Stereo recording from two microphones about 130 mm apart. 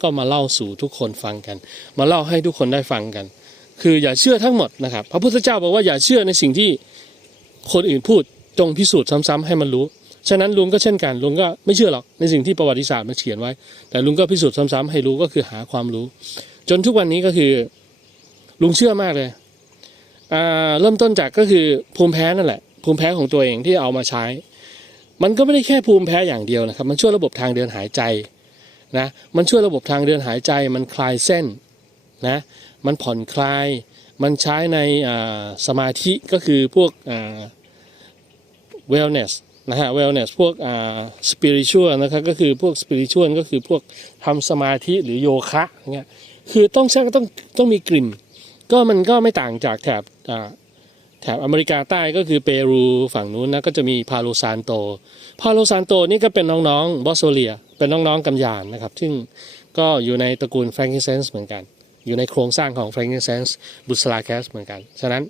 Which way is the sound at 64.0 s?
20° right (ahead or behind).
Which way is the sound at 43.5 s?
50° right (ahead or behind).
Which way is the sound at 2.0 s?
25° right (ahead or behind).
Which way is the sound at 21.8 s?
35° right (ahead or behind).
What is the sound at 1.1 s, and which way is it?
Speech, 40° right (ahead or behind).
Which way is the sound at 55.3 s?
60° right (ahead or behind).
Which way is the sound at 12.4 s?
50° right (ahead or behind).